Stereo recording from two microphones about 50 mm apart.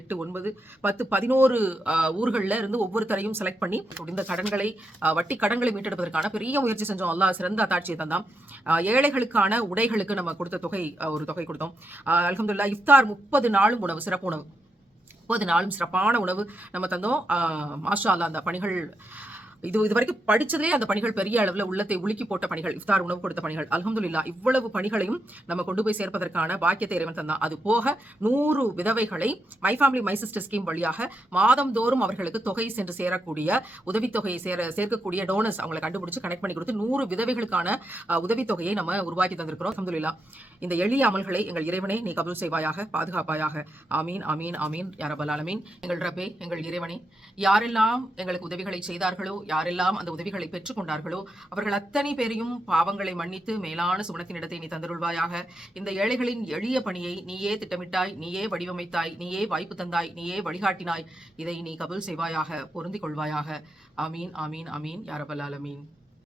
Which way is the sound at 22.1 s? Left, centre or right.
Right.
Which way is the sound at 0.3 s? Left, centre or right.
Right.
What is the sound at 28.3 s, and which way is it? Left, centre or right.
Speech, right.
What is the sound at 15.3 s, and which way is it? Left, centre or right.
Speech, right.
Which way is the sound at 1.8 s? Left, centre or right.
Right.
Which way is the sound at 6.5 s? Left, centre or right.
Right.